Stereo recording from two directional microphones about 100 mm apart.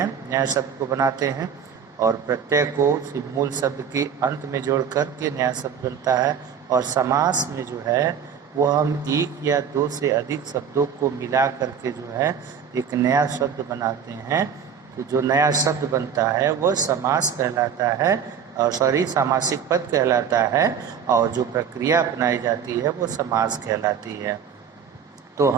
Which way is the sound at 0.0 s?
30° right (ahead or behind).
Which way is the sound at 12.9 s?
35° right (ahead or behind).